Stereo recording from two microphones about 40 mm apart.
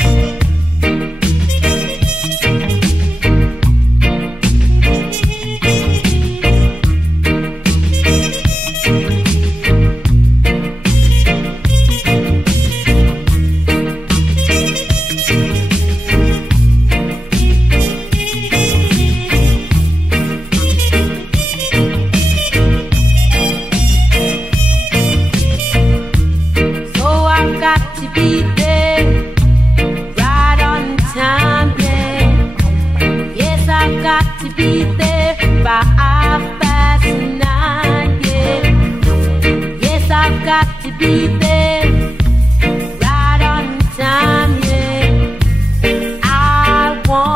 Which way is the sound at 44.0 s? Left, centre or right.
Centre.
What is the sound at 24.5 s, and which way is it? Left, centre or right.
Music, centre.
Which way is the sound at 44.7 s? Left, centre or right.
Right.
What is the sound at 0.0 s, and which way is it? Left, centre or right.
Music, centre.